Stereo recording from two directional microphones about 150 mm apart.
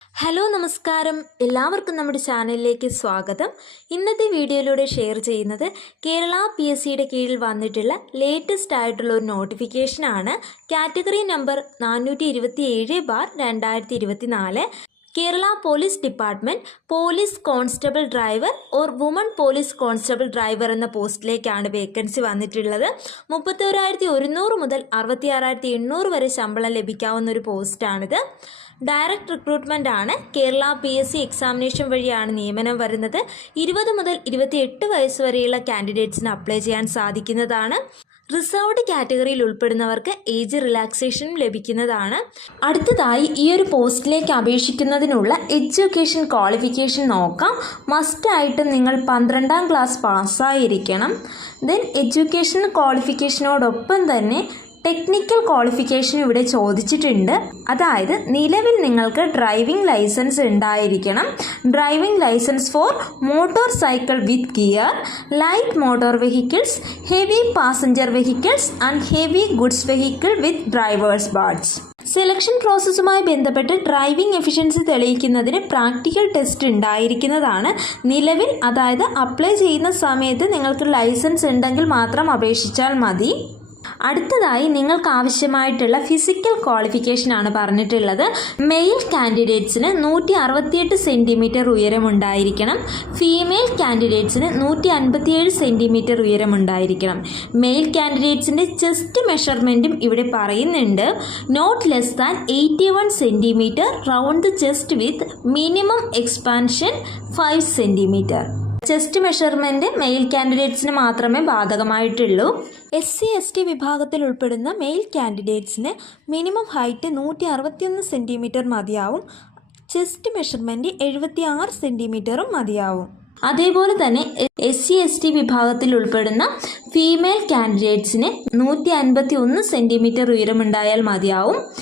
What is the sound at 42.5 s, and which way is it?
A woman's voice, 35° left (ahead or behind).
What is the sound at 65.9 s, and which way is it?
A woman's voice, 25° left (ahead or behind).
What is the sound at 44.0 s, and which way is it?
A woman's voice, 35° left (ahead or behind).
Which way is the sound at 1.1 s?
25° left (ahead or behind).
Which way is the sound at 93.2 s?
30° left (ahead or behind).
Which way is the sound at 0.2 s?
45° left (ahead or behind).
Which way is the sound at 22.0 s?
45° left (ahead or behind).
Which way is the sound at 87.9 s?
30° left (ahead or behind).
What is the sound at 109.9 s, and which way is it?
A woman's voice, 30° left (ahead or behind).